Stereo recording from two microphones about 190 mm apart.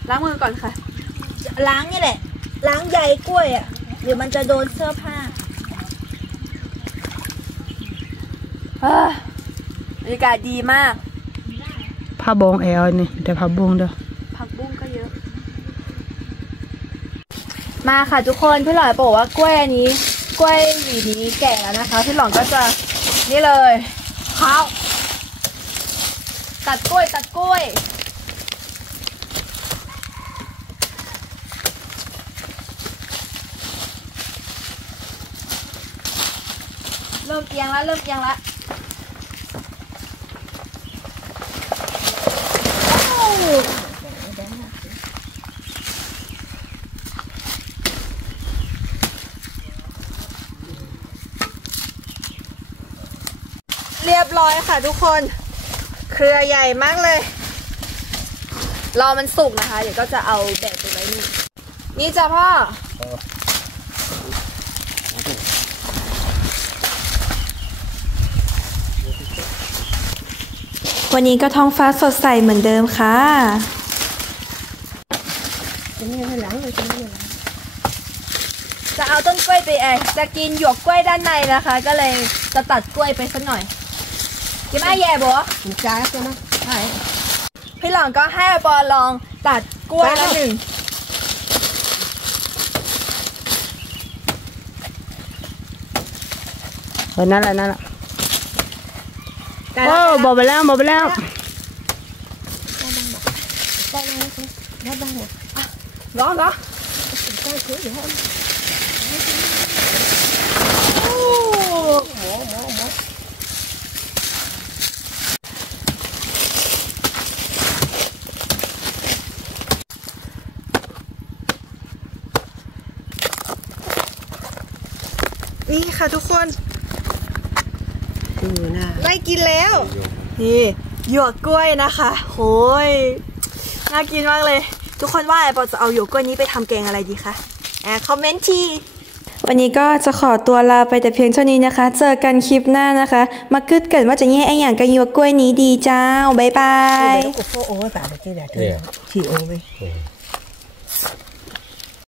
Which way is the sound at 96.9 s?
10° left (ahead or behind).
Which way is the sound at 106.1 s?
15° right (ahead or behind).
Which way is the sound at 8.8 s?
5° right (ahead or behind).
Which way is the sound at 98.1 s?
30° left (ahead or behind).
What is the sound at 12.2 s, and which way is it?
Speech, 10° left (ahead or behind).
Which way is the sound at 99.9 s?
5° left (ahead or behind).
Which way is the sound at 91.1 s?
25° left (ahead or behind).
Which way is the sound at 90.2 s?
30° left (ahead or behind).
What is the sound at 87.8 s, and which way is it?
Speech, 15° right (ahead or behind).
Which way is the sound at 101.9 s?
15° left (ahead or behind).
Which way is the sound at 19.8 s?
55° left (ahead or behind).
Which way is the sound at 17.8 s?
15° left (ahead or behind).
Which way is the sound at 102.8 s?
65° left (ahead or behind).